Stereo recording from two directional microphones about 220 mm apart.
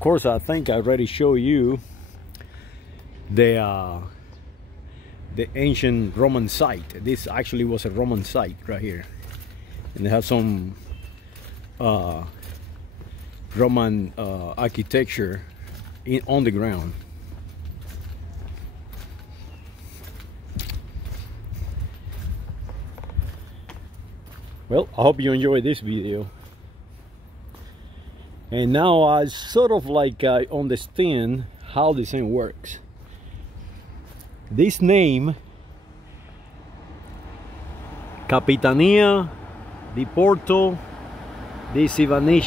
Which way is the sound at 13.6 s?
45° left (ahead or behind).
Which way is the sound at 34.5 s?
35° right (ahead or behind).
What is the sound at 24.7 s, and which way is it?
Speech, 20° right (ahead or behind).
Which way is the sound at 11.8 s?
50° left (ahead or behind).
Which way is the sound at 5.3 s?
50° left (ahead or behind).